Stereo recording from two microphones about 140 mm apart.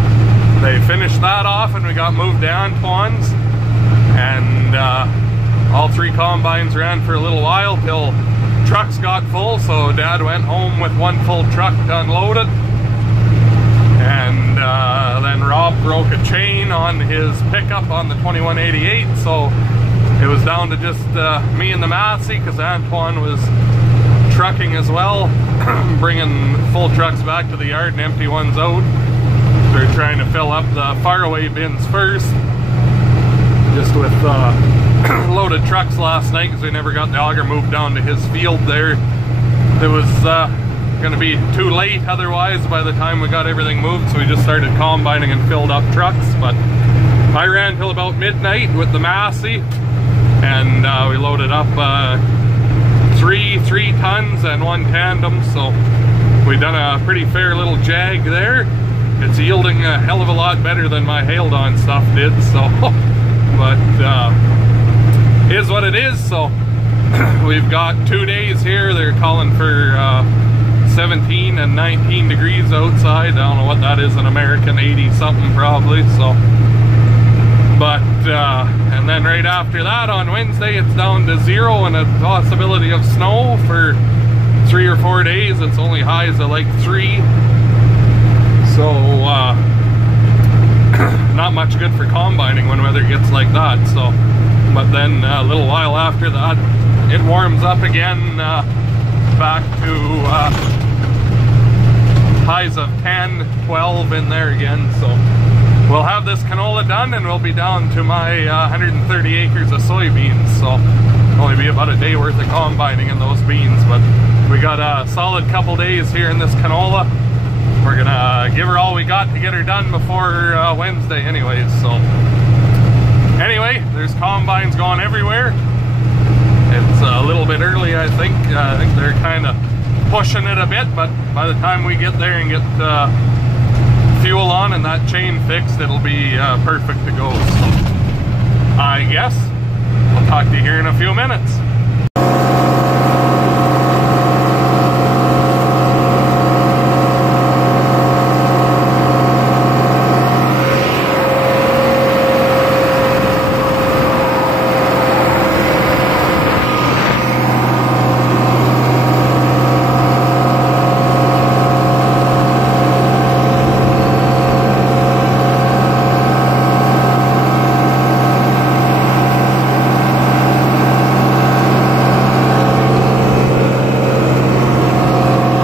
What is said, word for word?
they finished that off and we got moved to Antoine's, and uh, all three combines ran for a little while till trucks got full, so Dad went home with one full truck to unload it. And uh, then Rob broke a chain on his pickup on the twenty-one eighty-eight, so it was down to just uh, me and the Massey, because Antoine was trucking as well, bringing full trucks back to the yard and empty ones out. They're trying to fill up the faraway bins first, just with uh, loaded trucks last night, because we never got the auger moved down to his field there. It was uh, going to be too late otherwise by the time we got everything moved, so we just started combining and filled up trucks. But I ran till about midnight with the Massey, and uh, we loaded up uh, three three tons and one tandem, so we've done a pretty fair little jag there. It's yielding a hell of a lot better than my Hailed-On stuff did, so but uh, is what it is. So we've got two days here. They're calling for uh, seventeen and nineteen degrees outside. I don't know what that is in American, eighty something probably. So but uh, and then right after that on Wednesday it's down to zero and a possibility of snow for three or four days. It's only highs of like three, so uh, not much good for combining when weather gets like that. So but then uh, a little while after that it warms up again, uh, back to uh, highs of ten, twelve in there again. So we'll have this canola done and we'll be down to my uh, one hundred thirty acres of soybeans. So it'll only be about a day worth of combining in those beans, but we got a solid couple days here in this canola. We're gonna give her all we got to get her done before uh, Wednesday anyways. So anyway, there's combines going everywhere. It's a little bit early, I think. Uh, I think they're kind of pushing it a bit, but by the time we get there and get uh, fuel on and that chain fixed, it'll be uh, perfect to go. So I guess we'll talk to you here in a few minutes.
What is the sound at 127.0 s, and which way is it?
Speech, 5° left (ahead or behind).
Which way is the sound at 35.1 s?
10° left (ahead or behind).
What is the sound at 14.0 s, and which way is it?
Vehicle, 15° left (ahead or behind).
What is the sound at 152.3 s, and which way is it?
Vehicle, centre (ahead or behind).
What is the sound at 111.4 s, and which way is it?
Speech, 10° left (ahead or behind).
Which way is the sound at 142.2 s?
15° left (ahead or behind).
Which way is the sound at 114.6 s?
10° left (ahead or behind).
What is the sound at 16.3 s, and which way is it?
Speech, 15° left (ahead or behind).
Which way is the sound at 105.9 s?
10° left (ahead or behind).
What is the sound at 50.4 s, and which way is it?
Speech, centre (ahead or behind).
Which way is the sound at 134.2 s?
5° left (ahead or behind).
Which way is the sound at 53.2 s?
Centre (ahead or behind).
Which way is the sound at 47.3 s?
5° right (ahead or behind).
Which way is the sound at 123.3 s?
10° left (ahead or behind).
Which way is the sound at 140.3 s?
10° left (ahead or behind).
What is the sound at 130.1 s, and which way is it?
Speech, 10° left (ahead or behind).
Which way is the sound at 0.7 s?
15° left (ahead or behind).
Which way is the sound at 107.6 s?
10° left (ahead or behind).